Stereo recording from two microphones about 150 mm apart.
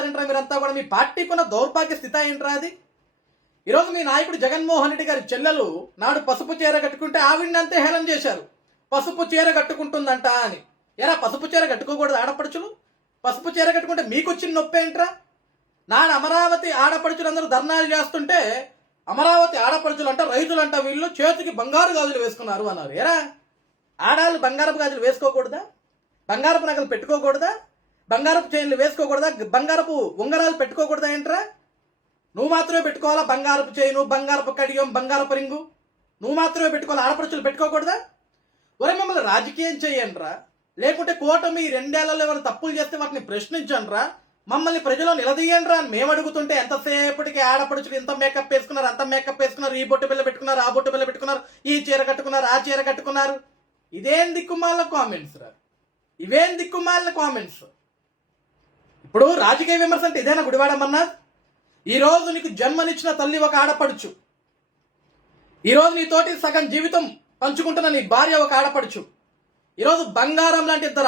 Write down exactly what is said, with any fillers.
ఏంట్రా మీరంతా కూడా? మీ పార్టీకి ఉన్న దౌర్భాగ్య స్థితి ఏంట్రా అది? ఈరోజు మీ నాయకుడు జగన్మోహన్ రెడ్డి గారి చెల్లెలు నాడు పసుపు చీర కట్టుకుంటే ఆవిడ్ని అంతే హేళన చేశారు. పసుపు చీర కట్టుకుంటుందంట అని. ఎరా పసుపు చీర కట్టుకోకూడదు ఆడపడుచులు? పసుపు చీర కట్టుకుంటే మీకు వచ్చిన నొప్పి ఏంట్రా? నాడు అమరావతి ఆడపడుచులందరూ ధర్నాలు చేస్తుంటే అమరావతి ఆడపడుచులు అంట రైతులంట వీళ్ళు చేతికి బంగారు గాజులు వేసుకున్నారు అన్నారు. ఎరా ఆడాళ్ళు బంగారపు గాజులు వేసుకోకూడదా? బంగారపు నగలు పెట్టుకోకూడదా? బంగారపు చైన్లు వేసుకోకూడదా? బంగారపు ఉంగరాలు పెట్టుకోకూడదా ఏంట్రా? నువ్వు మాత్రమే పెట్టుకోవాలా బంగారపు చైను, బంగారపు కడియం, బంగారపు రింగు? నువ్వు మాత్రమే పెట్టుకోవాలి, ఆడపడుచులు పెట్టుకోకూడదా? ఒరే మిమ్మల్ని రాజకీయం చేయండిరా, లేకుంటే కూటమి రెండేళ్లలో ఎవరైనా తప్పులు చేస్తే వాటిని ప్రశ్నించండిరా, మమ్మల్ని ప్రజలు నిలదీయండిరా అని మేము అడుగుతుంటే ఎంతసేపటికి ఆడపడుచులు ఇంత మేకప్ వేసుకున్నారు, అంత మేకప్ వేసుకున్నారు, ఈ బొట్టు బిల్ల పెట్టుకున్నారు, ఆ బొట్టు బిల్ల పెట్టుకున్నారు, ఈ చీర కట్టుకున్నారు, ఆ చీర కట్టుకున్నారు. ఇదేం దిక్కుమాల కామెంట్స్ రా, ఇవేం దిక్కుమాల కామెంట్స్. ఇప్పుడు రాజకీయ విమర్శ అంటే ఇదేనా గుడివాడమన్నా? ఈరోజు నీకు జన్మనిచ్చిన తల్లి ఒక ఆడపడుచు, ఈరోజు నీతోటి సగం జీవితం పంచుకుంటున్న నీ భార్య ఒక ఆడపడుచు, ఈరోజు బంగారం లాంటి ఇద్దరు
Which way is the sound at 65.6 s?
20° left (ahead or behind).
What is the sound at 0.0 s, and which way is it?
Speech, 25° left (ahead or behind).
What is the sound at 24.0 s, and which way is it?
A woman's voice, 20° left (ahead or behind).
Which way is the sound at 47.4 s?
20° left (ahead or behind).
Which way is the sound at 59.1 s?
20° left (ahead or behind).